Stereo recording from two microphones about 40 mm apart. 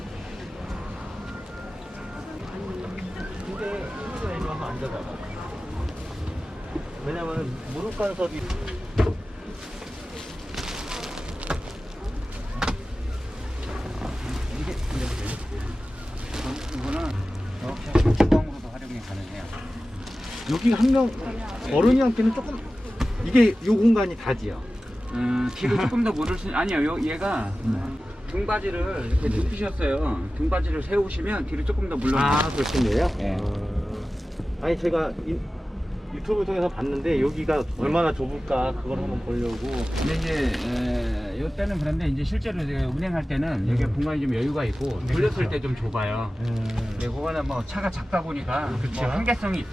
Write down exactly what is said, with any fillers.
근데 이거에 와서 앉아봐봐. 왜냐면 무릎 간섭이 이게 이거는 이렇게 주방으로도 활용이 가능해요. 여기 한 명 어른이 앉기는 조금 이게 요 공간이 다지요. 음, 뒤로 조금 더 모를 수 아니요. 요, 얘가 음. 등받이를 이렇게 눕히셨어요. 등받이를 세우시면 뒤로 조금 더 물러. 아 그렇군요. 네. 어... 아니 제가 이, 유튜브 통해서 봤는데 여기가 얼마나 좁을까 그걸 한번 보려고. 근데 이제 에, 이때는 그런데 이제 실제로 제가 운행할 때는 음. 여기가 공간이 좀 여유가 있고 돌렸을 때 좀 좁아요. 음. 네, 그거는 뭐 차가 작다 보니까 뭐 한계성이 있어요.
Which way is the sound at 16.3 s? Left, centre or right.
Centre.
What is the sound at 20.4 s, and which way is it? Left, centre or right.
Speech, centre.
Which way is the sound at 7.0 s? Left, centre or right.
Right.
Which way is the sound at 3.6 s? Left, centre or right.
Right.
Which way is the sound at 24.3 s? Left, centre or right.
Centre.